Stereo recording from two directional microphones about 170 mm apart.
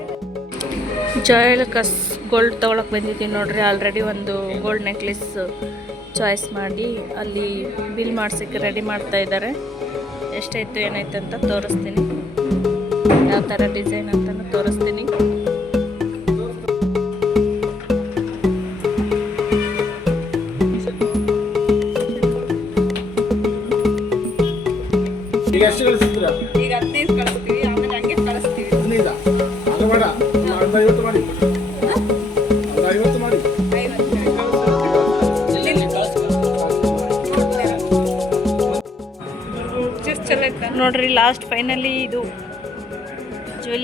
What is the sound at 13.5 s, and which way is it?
A woman's voice, 20° right (ahead or behind).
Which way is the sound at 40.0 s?
80° right.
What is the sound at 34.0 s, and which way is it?
Music, centre (ahead or behind).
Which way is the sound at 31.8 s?
Centre (ahead or behind).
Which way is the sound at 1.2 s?
20° right (ahead or behind).